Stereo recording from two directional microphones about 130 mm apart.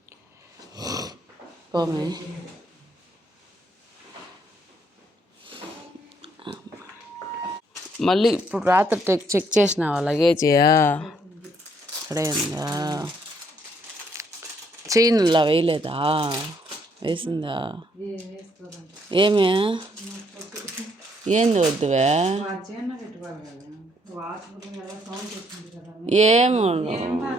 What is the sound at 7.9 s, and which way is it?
Speech, centre (ahead or behind).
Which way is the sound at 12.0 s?
25° right (ahead or behind).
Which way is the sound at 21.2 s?
65° right (ahead or behind).